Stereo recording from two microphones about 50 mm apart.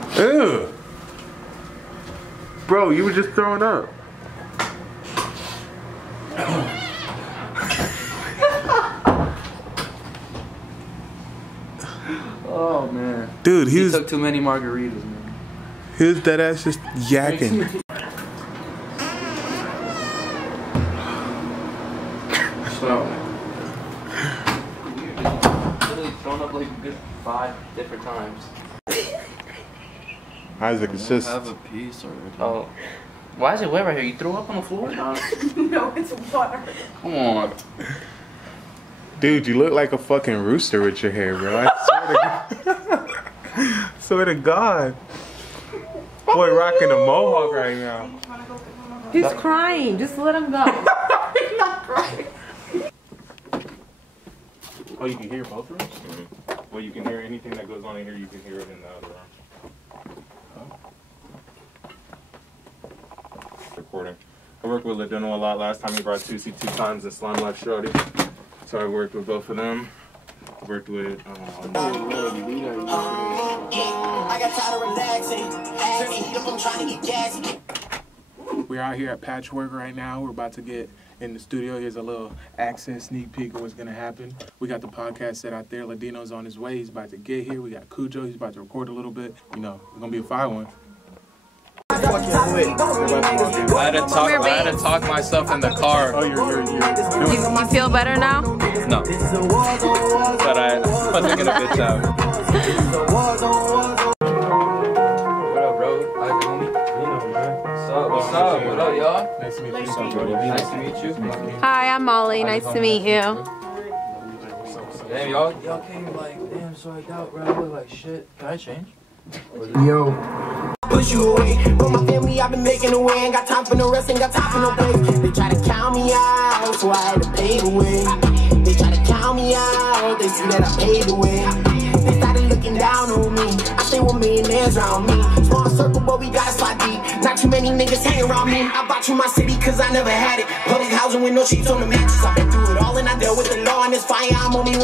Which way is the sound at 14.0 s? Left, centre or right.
Left.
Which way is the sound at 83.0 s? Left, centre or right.
Centre.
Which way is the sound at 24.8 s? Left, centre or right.
Right.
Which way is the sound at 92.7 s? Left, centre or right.
Right.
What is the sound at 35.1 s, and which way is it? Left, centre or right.
Speech, centre.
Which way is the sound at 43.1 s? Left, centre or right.
Left.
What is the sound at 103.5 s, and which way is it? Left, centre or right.
Music, right.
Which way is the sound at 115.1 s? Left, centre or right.
Left.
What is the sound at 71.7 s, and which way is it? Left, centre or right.
Speech, left.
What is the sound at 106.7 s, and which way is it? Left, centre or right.
Music, right.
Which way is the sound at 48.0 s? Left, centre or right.
Centre.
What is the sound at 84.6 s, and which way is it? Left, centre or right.
Speech, centre.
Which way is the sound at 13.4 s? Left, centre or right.
Centre.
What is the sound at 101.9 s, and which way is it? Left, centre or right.
Music, right.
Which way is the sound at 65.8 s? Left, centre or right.
Right.